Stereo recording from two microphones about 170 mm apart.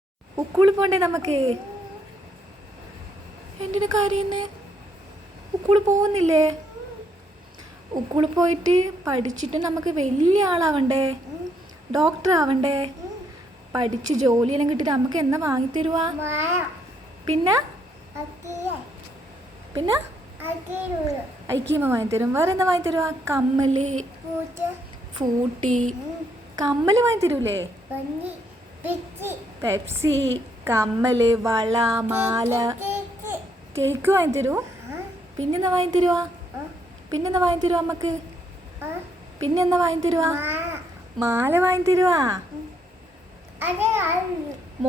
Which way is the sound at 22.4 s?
15° right (ahead or behind).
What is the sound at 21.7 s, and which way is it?
A woman's voice, 15° right (ahead or behind).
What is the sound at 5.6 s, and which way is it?
A woman's voice, 25° right (ahead or behind).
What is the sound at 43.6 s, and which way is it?
Music, 10° right (ahead or behind).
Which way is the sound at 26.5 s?
15° right (ahead or behind).